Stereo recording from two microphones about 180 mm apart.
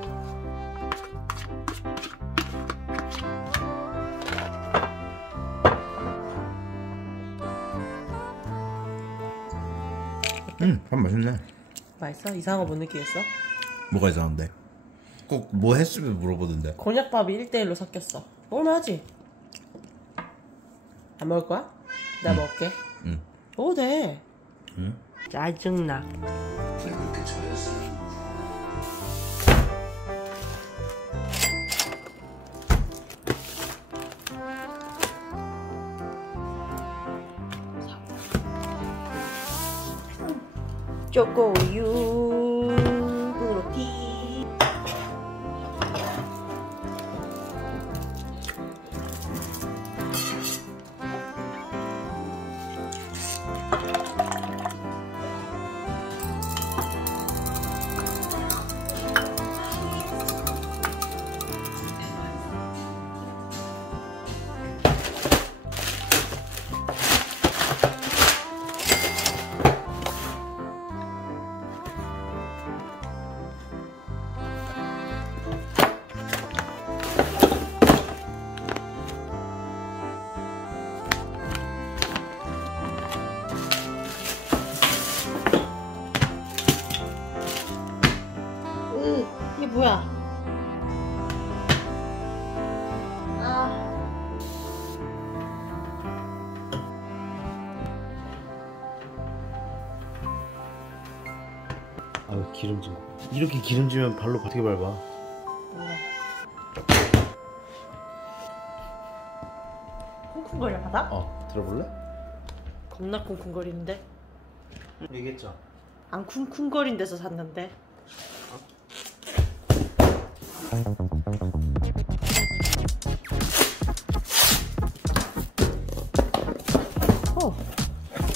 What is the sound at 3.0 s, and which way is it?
Music, 5° right (ahead or behind).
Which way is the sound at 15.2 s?
70° right (ahead or behind).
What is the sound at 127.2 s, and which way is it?
Music, centre (ahead or behind).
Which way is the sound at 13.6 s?
70° right (ahead or behind).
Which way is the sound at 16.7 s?
15° left (ahead or behind).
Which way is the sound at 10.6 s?
85° right.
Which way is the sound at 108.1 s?
Centre (ahead or behind).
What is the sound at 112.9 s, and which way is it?
A woman's voice, centre (ahead or behind).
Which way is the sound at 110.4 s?
Centre (ahead or behind).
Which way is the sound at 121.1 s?
5° left (ahead or behind).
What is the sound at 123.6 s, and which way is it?
Music, 15° left (ahead or behind).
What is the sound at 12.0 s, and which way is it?
Speech, 15° left (ahead or behind).